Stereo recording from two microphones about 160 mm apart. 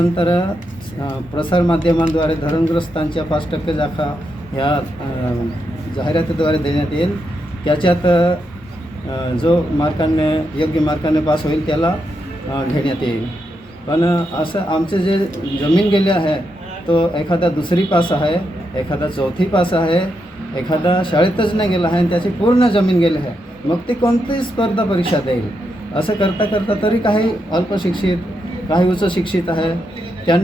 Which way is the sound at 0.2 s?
30° left (ahead or behind).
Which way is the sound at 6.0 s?
30° left (ahead or behind).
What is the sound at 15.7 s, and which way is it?
Speech, 30° left (ahead or behind).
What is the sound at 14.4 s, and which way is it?
Speech, 30° left (ahead or behind).